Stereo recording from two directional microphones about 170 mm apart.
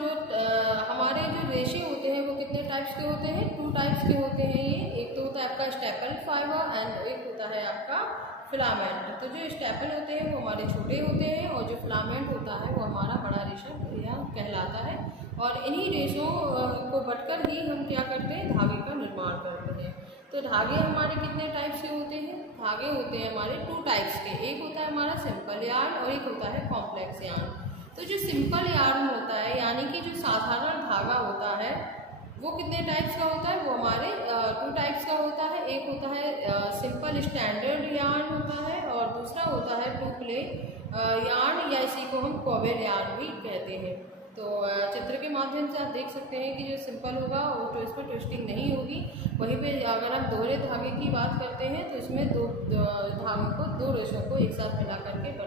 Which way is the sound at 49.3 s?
35° right (ahead or behind).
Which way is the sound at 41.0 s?
35° right (ahead or behind).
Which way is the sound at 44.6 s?
35° right (ahead or behind).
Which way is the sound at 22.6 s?
35° right (ahead or behind).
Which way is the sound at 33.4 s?
35° right (ahead or behind).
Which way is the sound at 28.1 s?
35° right (ahead or behind).